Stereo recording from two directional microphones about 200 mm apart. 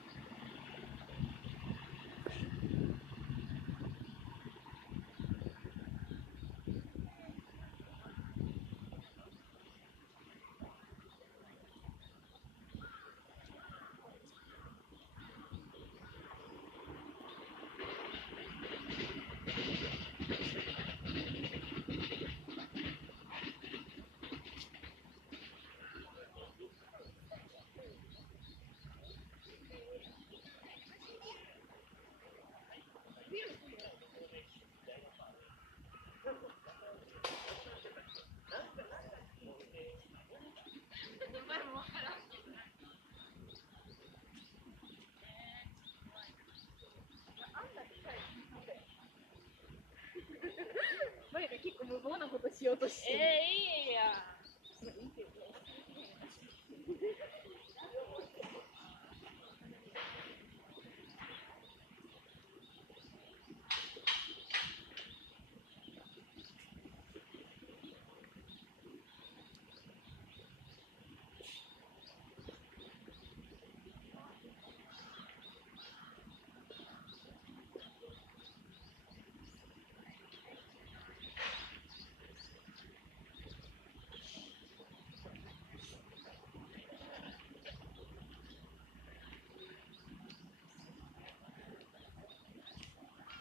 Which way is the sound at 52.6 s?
15° left (ahead or behind).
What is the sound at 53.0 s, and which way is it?
A woman's voice, 35° left (ahead or behind).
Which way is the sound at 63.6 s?
50° right (ahead or behind).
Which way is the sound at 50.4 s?
15° right (ahead or behind).